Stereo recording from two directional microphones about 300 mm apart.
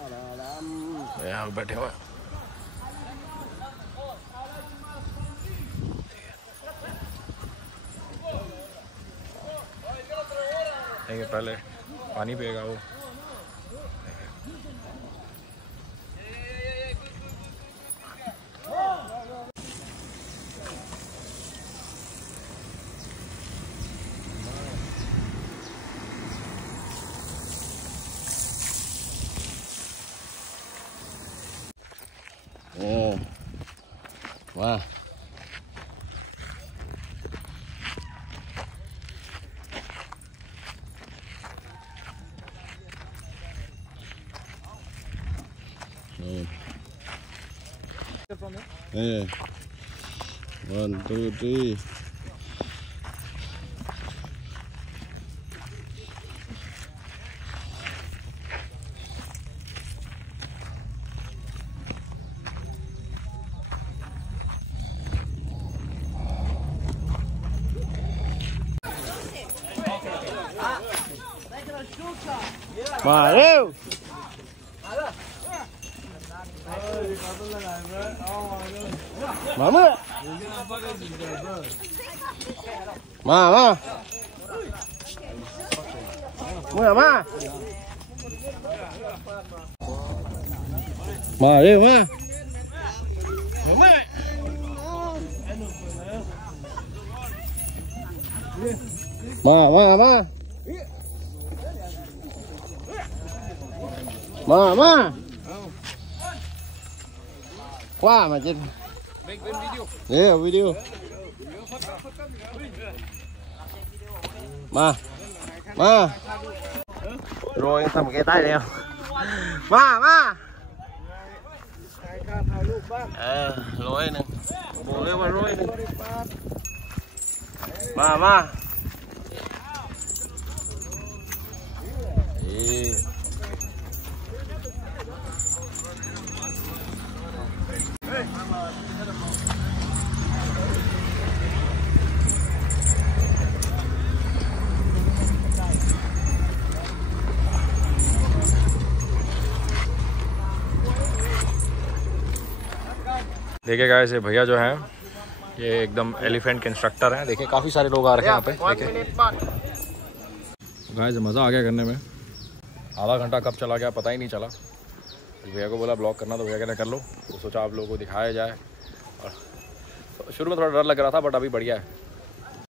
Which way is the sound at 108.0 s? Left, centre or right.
Centre.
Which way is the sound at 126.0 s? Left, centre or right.
Centre.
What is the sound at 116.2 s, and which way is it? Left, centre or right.
Speech, centre.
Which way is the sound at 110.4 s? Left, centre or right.
Right.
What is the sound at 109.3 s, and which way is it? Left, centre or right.
Speech, centre.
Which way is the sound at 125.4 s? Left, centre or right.
Centre.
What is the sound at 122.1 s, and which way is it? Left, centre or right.
Speech, centre.